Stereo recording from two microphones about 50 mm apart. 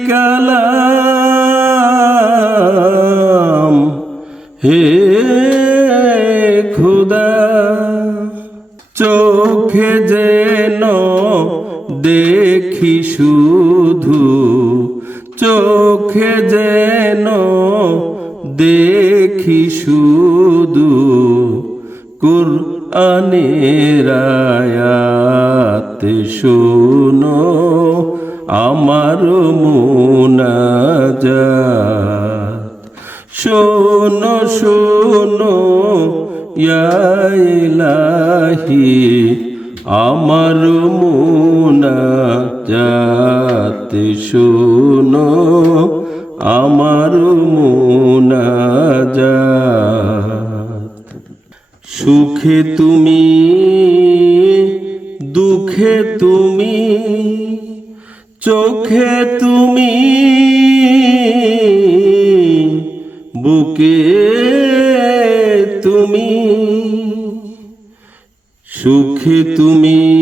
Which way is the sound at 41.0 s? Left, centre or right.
Centre.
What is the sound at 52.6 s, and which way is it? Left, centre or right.
Mantra, centre.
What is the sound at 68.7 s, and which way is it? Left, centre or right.
Mantra, right.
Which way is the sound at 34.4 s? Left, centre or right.
Right.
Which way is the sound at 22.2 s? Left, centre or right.
Right.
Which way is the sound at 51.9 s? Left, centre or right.
Centre.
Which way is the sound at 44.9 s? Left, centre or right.
Centre.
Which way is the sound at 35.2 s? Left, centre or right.
Right.